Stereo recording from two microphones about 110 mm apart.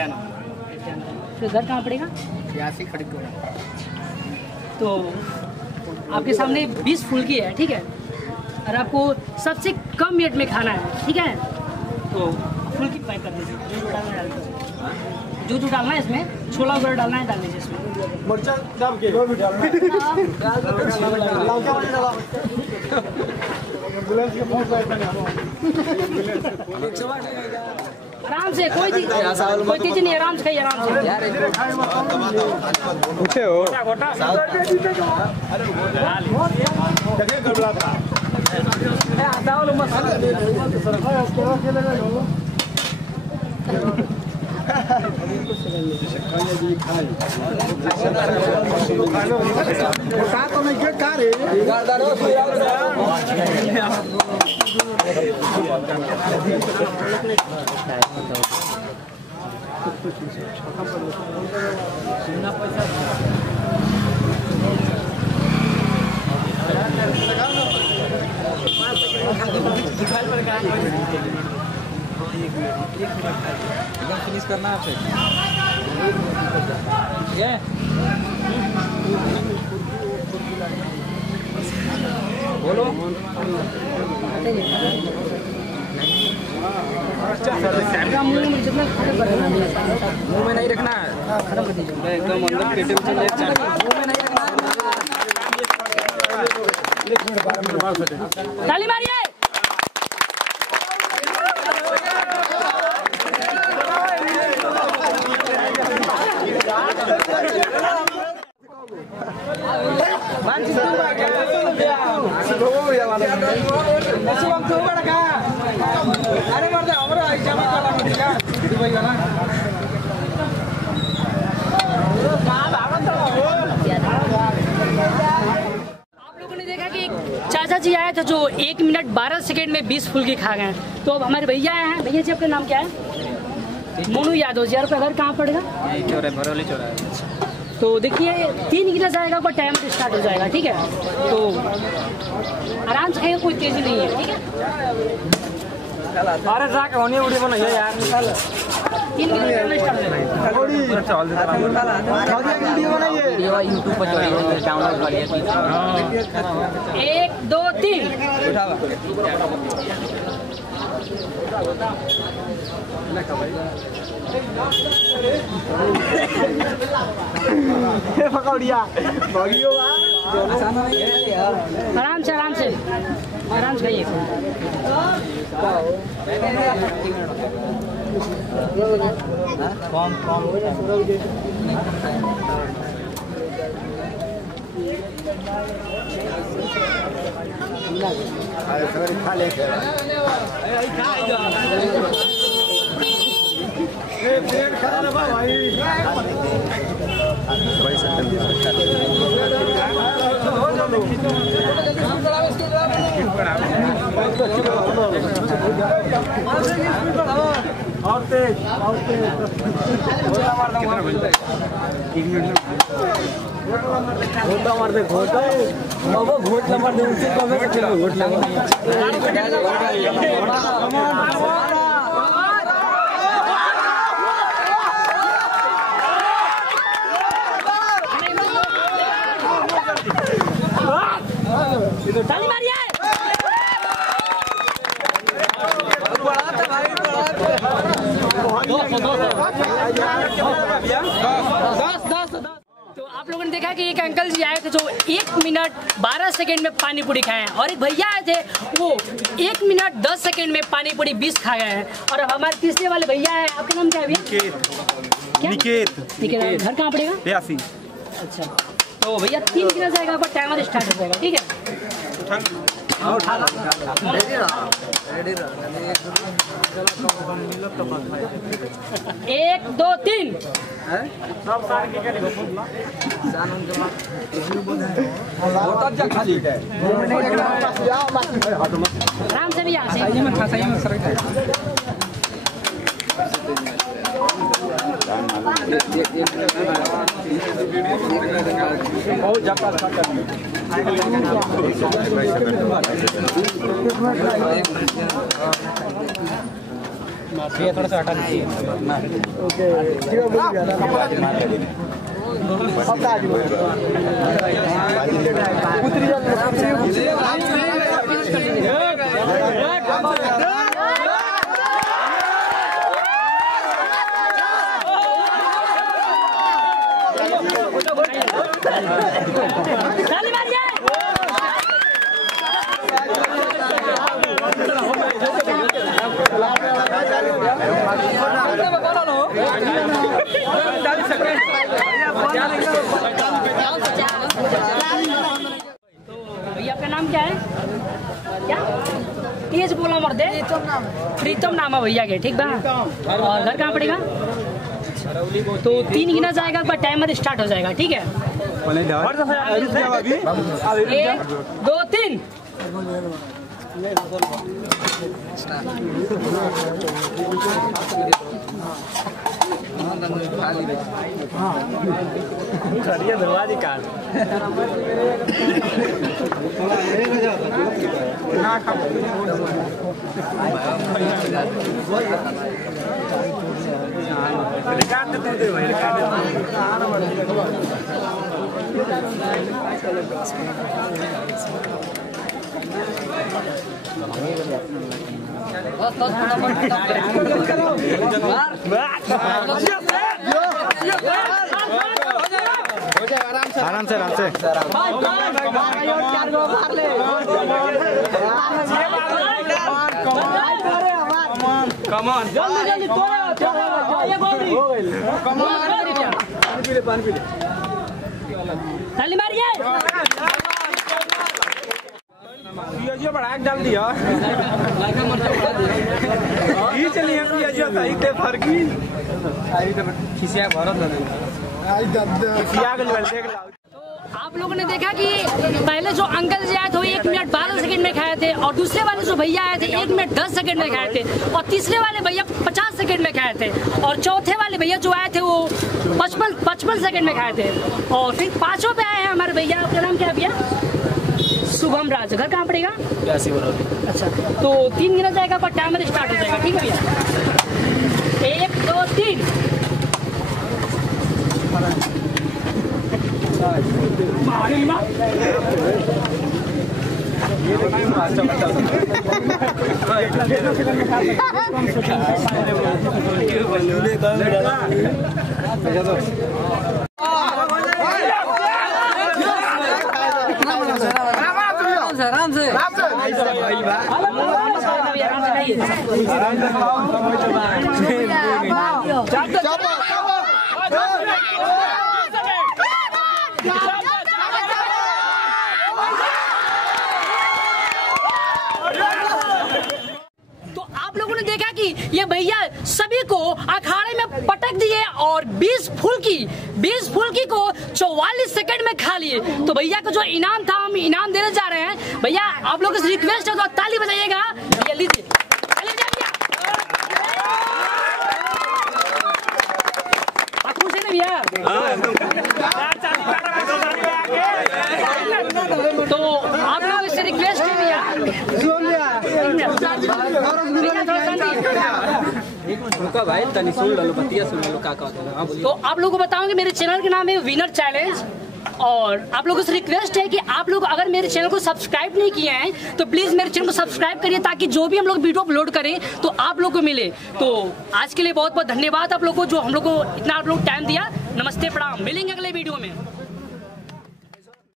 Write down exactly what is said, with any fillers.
तो घर कहाँ पड़ेगा? यासी खड़गपुर। तो आपके सामने बीस फुल्की है, ठीक है, और आपको सबसे कम मिनट में खाना है, ठीक है। तो फुल्की पैक कर दीजिए, जो जो डालना है डाल जो जो डालना है इसमें, छोला वगैरह डालना है डाल दीजिए इसमें। मिर्चा डाल के दो भी डालना है। आराम से, कोई कोई चीज नहीं, आराम से खाइए, आराम से। पूछे हो एकदम फिनिश करना है आपसे, ठीक है। बोलो मुंह में नहीं रखना है, एकदम अंदर पेटे में चले जाए, मुंह में नहीं रखना है। ताली मारिए। अरे मर्द हमारा एग्जाम वाला नहीं क्या दुबई का ना आप लोगों ने देखा कि चाचा जी आए थे जो एक मिनट बारह सेकेंड में बीस फुल्की खा गए। तो अब हमारे भैया आए हैं। भैया जी आपका नाम क्या है? मोनू यादव जी। आपका घर कहाँ पड़ेगा? भरौली चौराहा। तो देखिए तीन गिलास आएगा, आपका टाइम स्टार्ट हो जाएगा, ठीक है। तो आराम से खाइए, कोई तेजी नहीं है, ठीक है। अरे जाके होनी उड़ी बनाइए यार, निकाल तीन गिलास स्टार्ट हो जाएगा। चल देता हूं, वीडियो बनाइए, वीडियो यूट्यूब पर चढ़ाइए, डाउनलोड करिए। एक दो तीन उठावा ना का भाई पकौड़िया भागियो आसान नहीं है यार। आराम से आराम से आराम से खाइए। कम कम खा ले प्लेट खा ना भाई भाई सकल और तेज और तेज कितना बजता है? एक मिनट घोटा मार दे, घोटा बाबा घोटा मार दे, उससे कम से कम घोटा ताली मारिए। तो आप लोगों ने देखा कि एक अंकल जी आए थे जो एक मिनट बारह सेकेंड में पानी पूरी खाए हैं, और एक भैया आए थे वो एक मिनट दस सेकेंड में पानी पूरी बीस खा गए हैं। और अब हमारे तीसरे वाले भैया हैं। आपका नाम क्या है भैया? निकेत। निकेत। घर कहाँ पड़ेगा? यासी। अच्छा, तो भैया तीन गिलास जाएगा, आपका टाइमर स्टार्ट हो जाएगा, ठीक है। एक दो तीन आराम से भी जा सकते हैं खासा ही मसर है बहुत जगह ये थोड़ा सा हटा दीजिए ओके ठीक है बोलिए अब आ जाओ उतरी चल मारिए भैया आपका नाम क्या है क्या तेज बोला मर्दे प्रीतम नाम है भैया के ठीक बा और घर कहाँ पड़ेगा तो तीन गिना जाएगा पर टाइमर स्टार्ट हो जाएगा ठीक है एक दो तीन आराम से आराम से कम ऑन जल्दी जल्दी तोड़ो ये गोली कम ऑन पानी पी ले पानी पी ले ताली मारिए पियाजी बढ़ा डाल दिया ये चलिए पियाजी सही ते फरकी आई तो खिसिया भरत ना आई खिसिया गल देख ला आप लोगों ने देखा कि पहले जो अंकल जी आए थे एक मिनट बारह सेकंड में खाए थे और दूसरे वाले जो भैया आए थे एक मिनट दस सेकंड में खाए थे और तीसरे वाले भैया पचास सेकंड में खाए थे और चौथे वाले भैया जो आए थे वो पचपन पचपन सेकंड में खाए थे और फिर पांचों पे आए हैं हमारे भैया। आपका नाम क्या है भैया? शुभम राज। घर कहाँ पड़ेगा? अच्छा तो तीन गिना जाएगा पर टाइमर स्टार्ट हो जाएगा ठीक है भैया। एक दो तीन आराम से तो आप लोगों ने देखा कि ये भैया सभी को अखाड़े में पटक दिए और बीस फुल्की बीस फुल्की को चौवालीस सेकंड में खा लिए। तो भैया का जो इनाम था हम इनाम देने जा रहे हैं। भैया आप लोगों से रिक्वेस्ट है तो ताली बजाइएगा। भैया लीजिए खुश है ना भैया? तो आप लोगों से रिक्वेस्ट है भैया भाई तनी सुन लो बतिया सुन लो का का। तो आप लोगों को बताऊंगी मेरे चैनल का नाम है विनर चैलेंज और आप लोगों से रिक्वेस्ट है कि आप लोग अगर मेरे चैनल को सब्सक्राइब नहीं किए हैं तो प्लीज मेरे चैनल को सब्सक्राइब करिए ताकि जो भी हम लोग वीडियो अपलोड करें तो आप लोग को मिले। तो आज के लिए बहुत बहुत धन्यवाद आप लोग को जो हम लोग को इतना आप लोग टाइम दिया। नमस्ते प्रणाम, मिलेंगे अगले वीडियो में।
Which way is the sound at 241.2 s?
10° left (ahead or behind).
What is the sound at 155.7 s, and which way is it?
A woman's voice, 5° right (ahead or behind).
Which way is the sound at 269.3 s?
10° right (ahead or behind).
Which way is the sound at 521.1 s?
15° right (ahead or behind).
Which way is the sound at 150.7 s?
25° right (ahead or behind).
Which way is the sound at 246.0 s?
5° right (ahead or behind).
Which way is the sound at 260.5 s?
5° right (ahead or behind).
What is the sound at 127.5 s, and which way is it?
Speech, centre (ahead or behind).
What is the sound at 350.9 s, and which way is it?
Speech, 10° right (ahead or behind).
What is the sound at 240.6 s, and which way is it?
Chatter, 30° left (ahead or behind).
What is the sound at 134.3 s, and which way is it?
Speech, 15° right (ahead or behind).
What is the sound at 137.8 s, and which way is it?
Speech, 25° right (ahead or behind).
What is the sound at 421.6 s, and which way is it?
Speech, 45° left (ahead or behind).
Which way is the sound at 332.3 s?
5° left (ahead or behind).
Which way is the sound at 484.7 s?
35° left (ahead or behind).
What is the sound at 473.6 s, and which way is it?
A woman's voice, 15° right (ahead or behind).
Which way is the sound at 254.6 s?
45° right (ahead or behind).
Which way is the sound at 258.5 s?
40° right (ahead or behind).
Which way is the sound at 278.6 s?
35° right (ahead or behind).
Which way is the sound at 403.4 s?
40° right (ahead or behind).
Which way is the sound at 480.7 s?
25° left (ahead or behind).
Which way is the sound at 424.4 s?
5° right (ahead or behind).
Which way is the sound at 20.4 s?
40° left (ahead or behind).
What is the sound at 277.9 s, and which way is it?
Speech, 35° right (ahead or behind).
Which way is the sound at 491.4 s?
Centre (ahead or behind).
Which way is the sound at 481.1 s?
40° left (ahead or behind).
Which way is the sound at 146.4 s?
15° right (ahead or behind).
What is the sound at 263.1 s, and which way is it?
Speech, 20° right (ahead or behind).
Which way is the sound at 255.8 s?
40° right (ahead or behind).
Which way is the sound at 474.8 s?
30° right (ahead or behind).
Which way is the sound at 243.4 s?
Centre (ahead or behind).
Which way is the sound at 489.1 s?
30° left (ahead or behind).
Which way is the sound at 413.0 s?
25° left (ahead or behind).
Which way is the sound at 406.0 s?
35° right (ahead or behind).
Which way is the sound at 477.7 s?
5° right (ahead or behind).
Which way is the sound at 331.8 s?
Centre (ahead or behind).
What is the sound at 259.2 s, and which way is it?
Speech, 25° right (ahead or behind).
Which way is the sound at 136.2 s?
5° left (ahead or behind).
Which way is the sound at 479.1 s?
30° left (ahead or behind).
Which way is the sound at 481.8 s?
35° left (ahead or behind).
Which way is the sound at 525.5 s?
Centre (ahead or behind).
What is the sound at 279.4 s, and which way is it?
Speech, 35° right (ahead or behind).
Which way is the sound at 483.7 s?
35° left (ahead or behind).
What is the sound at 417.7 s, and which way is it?
A man's voice, 20° left (ahead or behind).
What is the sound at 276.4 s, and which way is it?
Speech, 40° left (ahead or behind).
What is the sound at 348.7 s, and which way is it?
Speech, 25° right (ahead or behind).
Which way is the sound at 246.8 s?
Centre (ahead or behind).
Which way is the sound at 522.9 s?
30° left (ahead or behind).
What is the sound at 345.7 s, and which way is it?
Speech, 10° right (ahead or behind).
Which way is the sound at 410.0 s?
55° left (ahead or behind).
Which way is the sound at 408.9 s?
45° right (ahead or behind).